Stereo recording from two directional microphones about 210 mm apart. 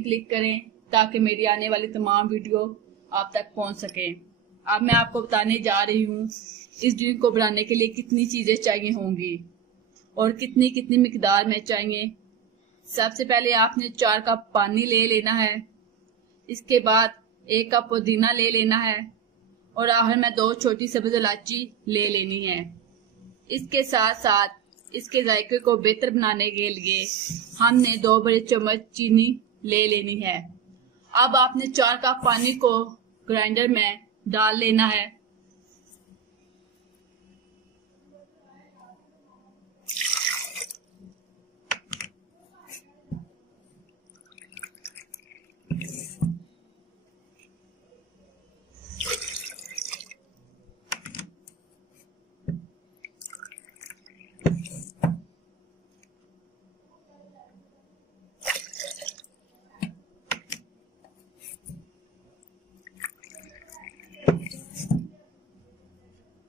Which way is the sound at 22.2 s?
15° right (ahead or behind).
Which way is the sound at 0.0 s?
30° right (ahead or behind).